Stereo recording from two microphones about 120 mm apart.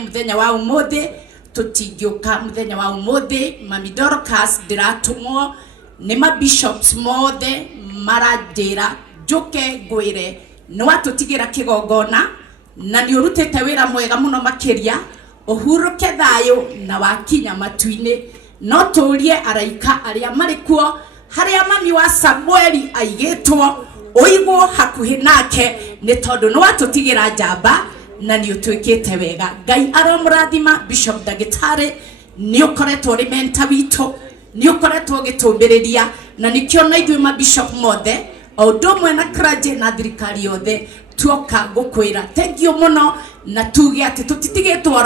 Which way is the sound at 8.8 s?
20° right (ahead or behind).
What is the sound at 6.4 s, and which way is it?
Speech, 20° right (ahead or behind).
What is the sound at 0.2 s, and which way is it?
Speech, 20° right (ahead or behind).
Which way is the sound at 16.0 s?
20° right (ahead or behind).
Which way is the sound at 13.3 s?
20° right (ahead or behind).